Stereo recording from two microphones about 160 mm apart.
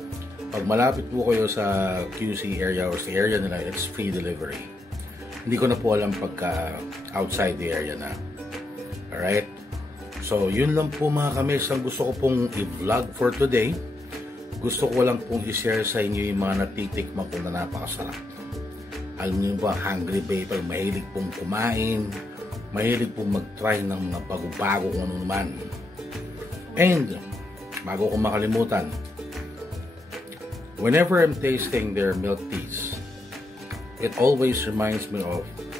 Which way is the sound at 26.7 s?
15° right (ahead or behind).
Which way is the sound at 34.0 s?
15° right (ahead or behind).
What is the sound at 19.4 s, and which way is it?
Speech, 20° right (ahead or behind).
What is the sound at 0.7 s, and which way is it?
Speech, 15° right (ahead or behind).